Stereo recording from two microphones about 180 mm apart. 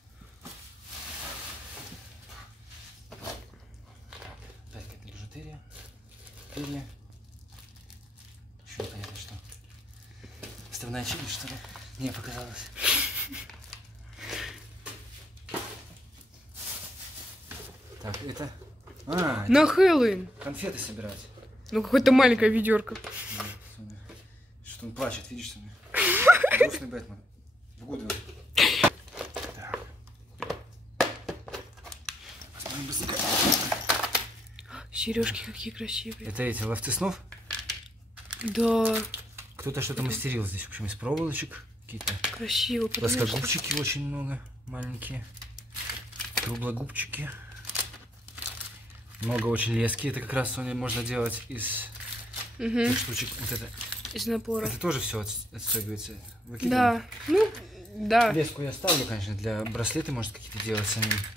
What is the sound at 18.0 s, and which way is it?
Speech, 20° right (ahead or behind).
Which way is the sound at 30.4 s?
Centre (ahead or behind).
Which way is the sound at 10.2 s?
Centre (ahead or behind).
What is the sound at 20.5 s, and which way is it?
Speech, 10° right (ahead or behind).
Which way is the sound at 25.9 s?
10° right (ahead or behind).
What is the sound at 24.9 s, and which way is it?
Speech, centre (ahead or behind).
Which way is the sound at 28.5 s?
Centre (ahead or behind).